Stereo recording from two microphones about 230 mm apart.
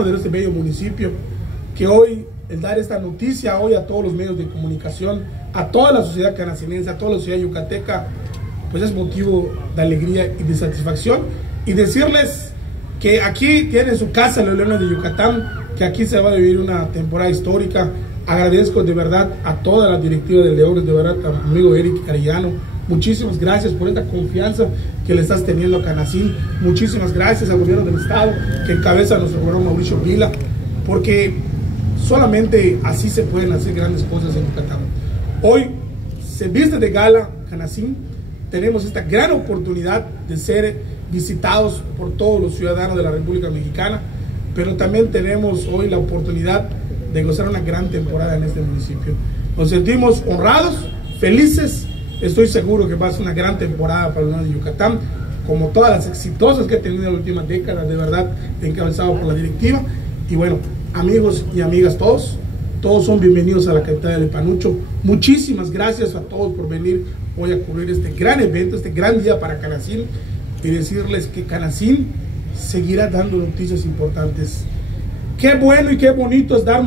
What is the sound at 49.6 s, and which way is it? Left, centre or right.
A man's voice, right.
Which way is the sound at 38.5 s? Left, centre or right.
Right.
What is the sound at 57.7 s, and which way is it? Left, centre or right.
A man's voice, right.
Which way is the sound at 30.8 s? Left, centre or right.
Right.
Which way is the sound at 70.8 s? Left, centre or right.
Right.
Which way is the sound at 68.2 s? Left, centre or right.
Right.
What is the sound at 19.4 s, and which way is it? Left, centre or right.
Speech, right.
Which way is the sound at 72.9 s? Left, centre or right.
Right.